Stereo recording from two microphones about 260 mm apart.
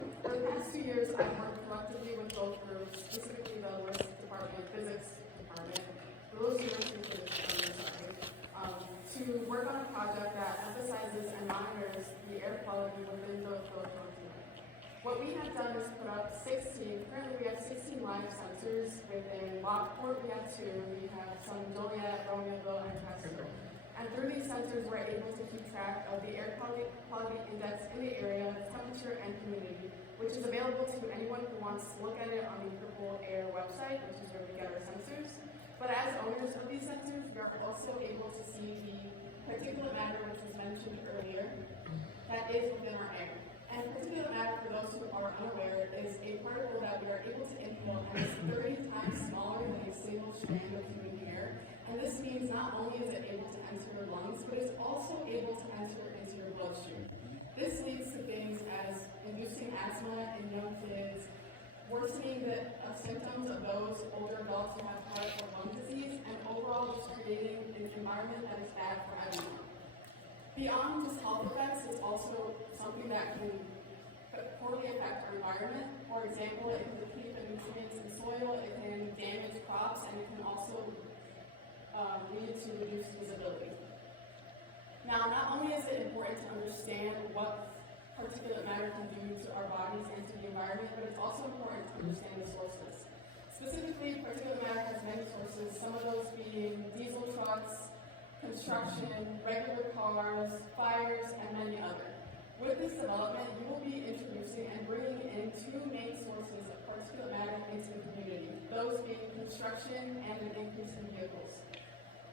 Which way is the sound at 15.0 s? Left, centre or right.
Centre.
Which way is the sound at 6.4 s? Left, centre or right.
Centre.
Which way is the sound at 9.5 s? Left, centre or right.
Centre.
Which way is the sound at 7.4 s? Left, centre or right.
Right.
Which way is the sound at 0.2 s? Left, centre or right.
Centre.